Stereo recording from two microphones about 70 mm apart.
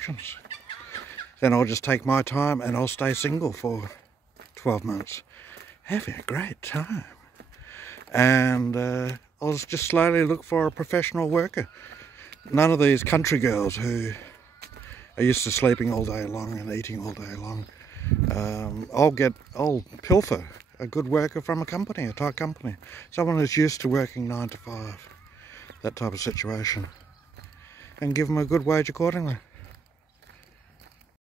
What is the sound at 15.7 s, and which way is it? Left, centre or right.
Speech, left.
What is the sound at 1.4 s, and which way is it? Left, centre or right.
Speech, left.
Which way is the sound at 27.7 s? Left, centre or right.
Left.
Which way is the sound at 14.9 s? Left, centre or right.
Left.